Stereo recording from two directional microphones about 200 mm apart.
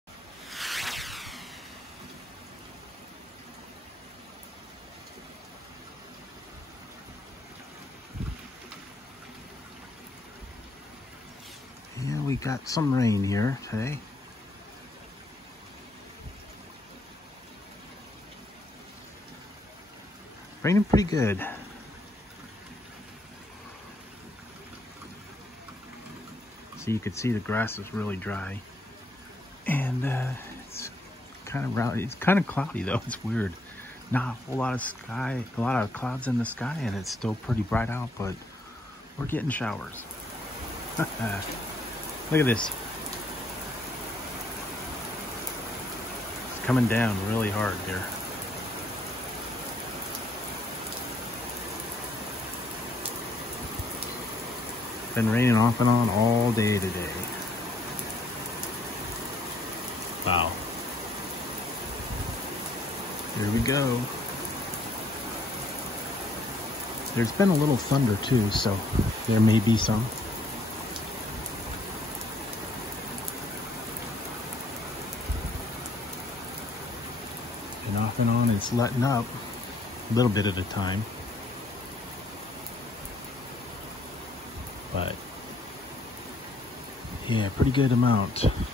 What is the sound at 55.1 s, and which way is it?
Speech, 10° left (ahead or behind).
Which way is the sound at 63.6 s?
15° left (ahead or behind).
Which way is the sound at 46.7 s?
10° left (ahead or behind).